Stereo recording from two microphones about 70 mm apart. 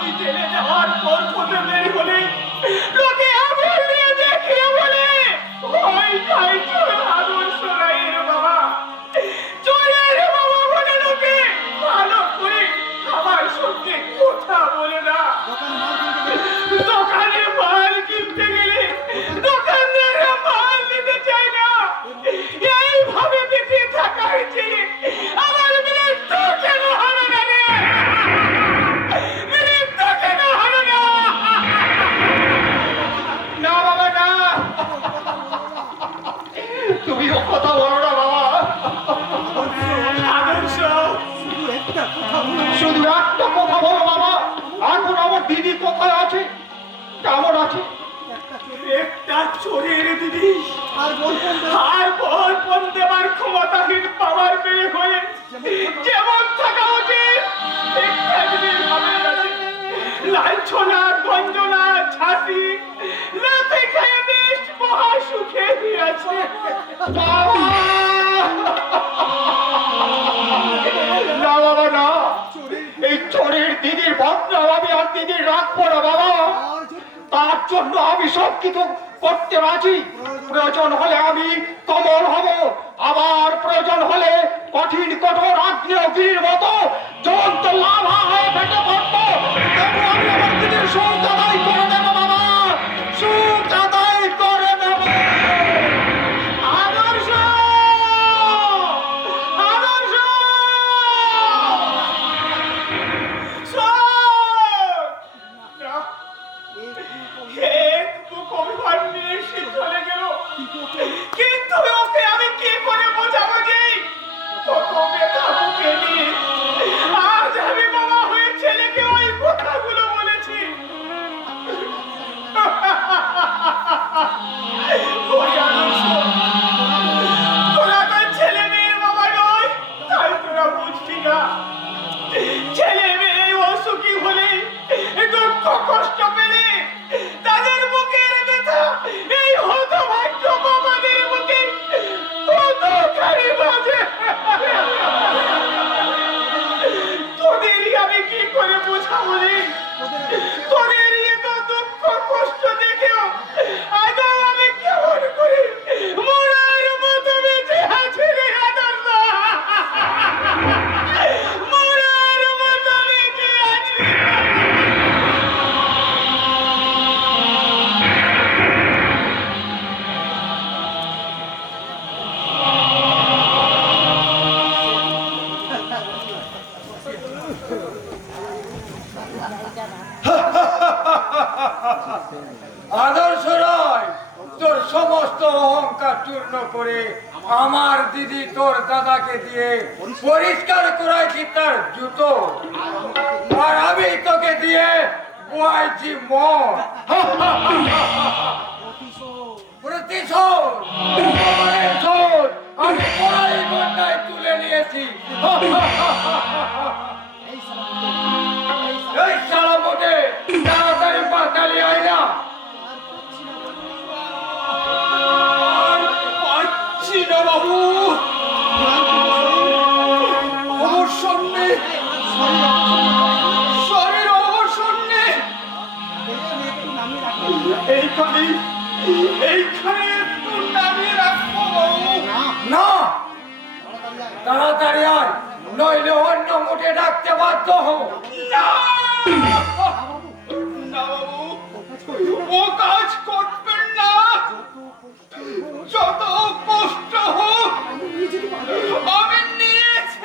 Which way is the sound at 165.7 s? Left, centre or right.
Centre.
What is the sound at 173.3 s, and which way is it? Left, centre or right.
Music, left.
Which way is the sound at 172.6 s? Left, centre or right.
Left.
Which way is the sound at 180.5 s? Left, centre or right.
Centre.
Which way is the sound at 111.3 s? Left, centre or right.
Left.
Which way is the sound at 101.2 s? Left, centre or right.
Right.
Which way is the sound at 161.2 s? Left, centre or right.
Right.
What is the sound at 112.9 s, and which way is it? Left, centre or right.
Chatter, right.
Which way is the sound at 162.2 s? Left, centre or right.
Left.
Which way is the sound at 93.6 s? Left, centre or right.
Right.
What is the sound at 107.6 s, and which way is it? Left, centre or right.
Music, right.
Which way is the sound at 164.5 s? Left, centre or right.
Centre.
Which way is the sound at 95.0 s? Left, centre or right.
Centre.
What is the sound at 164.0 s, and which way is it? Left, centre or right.
Music, centre.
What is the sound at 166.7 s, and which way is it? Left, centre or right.
Music, centre.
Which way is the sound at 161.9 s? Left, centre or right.
Right.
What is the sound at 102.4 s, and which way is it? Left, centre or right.
Music, centre.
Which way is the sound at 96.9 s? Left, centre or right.
Right.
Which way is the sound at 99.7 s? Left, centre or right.
Right.